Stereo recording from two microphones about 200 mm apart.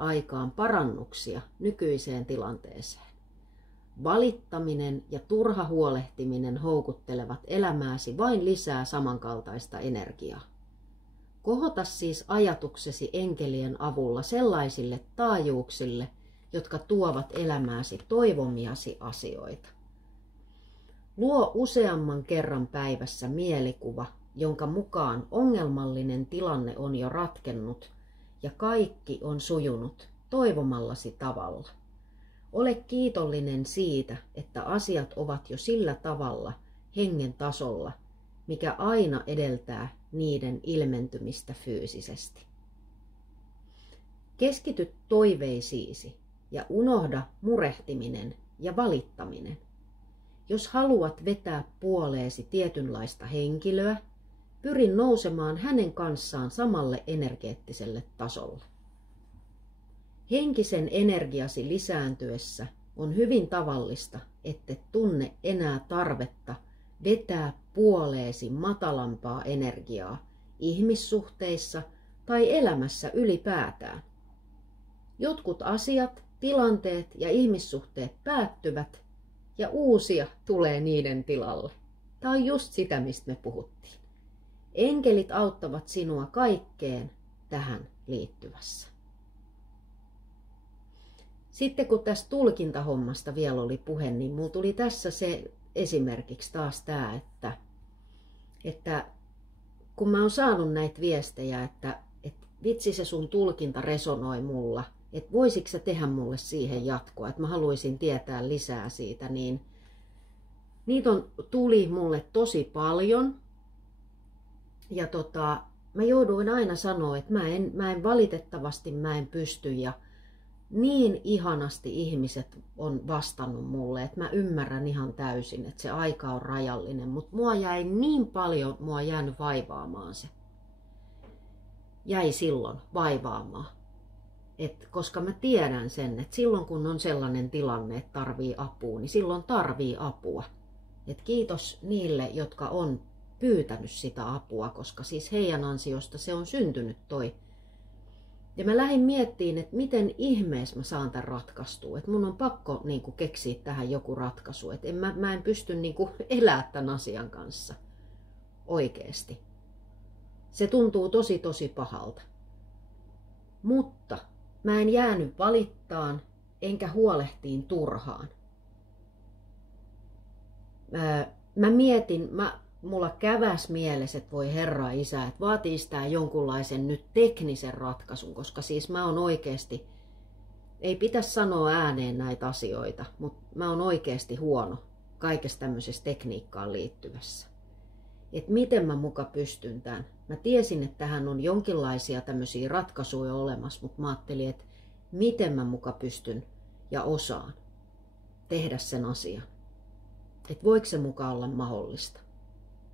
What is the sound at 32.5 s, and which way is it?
Speech, 15° right (ahead or behind).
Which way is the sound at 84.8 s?
20° right (ahead or behind).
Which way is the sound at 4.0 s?
20° right (ahead or behind).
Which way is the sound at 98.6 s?
20° right (ahead or behind).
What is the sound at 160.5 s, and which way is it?
Speech, 20° right (ahead or behind).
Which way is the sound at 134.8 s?
25° right (ahead or behind).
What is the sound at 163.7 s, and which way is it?
Speech, 15° right (ahead or behind).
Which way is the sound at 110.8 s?
20° right (ahead or behind).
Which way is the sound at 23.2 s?
20° right (ahead or behind).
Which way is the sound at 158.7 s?
20° right (ahead or behind).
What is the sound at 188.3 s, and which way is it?
Speech, 20° right (ahead or behind).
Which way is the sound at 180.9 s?
25° right (ahead or behind).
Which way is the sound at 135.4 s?
20° right (ahead or behind).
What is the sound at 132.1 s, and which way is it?
Speech, 25° right (ahead or behind).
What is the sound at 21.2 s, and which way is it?
A woman's voice, 15° right (ahead or behind).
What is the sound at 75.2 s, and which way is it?
Speech, 15° right (ahead or behind).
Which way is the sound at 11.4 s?
20° right (ahead or behind).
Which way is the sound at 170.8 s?
20° right (ahead or behind).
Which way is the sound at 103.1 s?
25° right (ahead or behind).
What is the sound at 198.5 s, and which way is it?
Speech, 20° right (ahead or behind).